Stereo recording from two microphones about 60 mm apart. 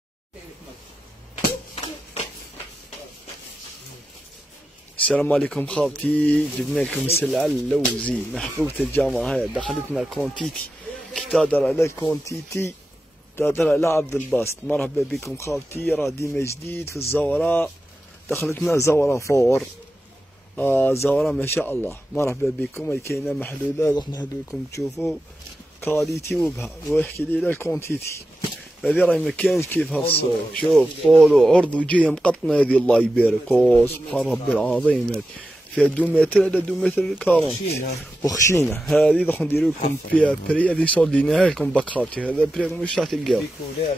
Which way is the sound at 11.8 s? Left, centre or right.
Left.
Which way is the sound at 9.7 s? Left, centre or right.
Centre.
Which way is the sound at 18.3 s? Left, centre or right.
Left.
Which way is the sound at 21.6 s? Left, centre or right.
Centre.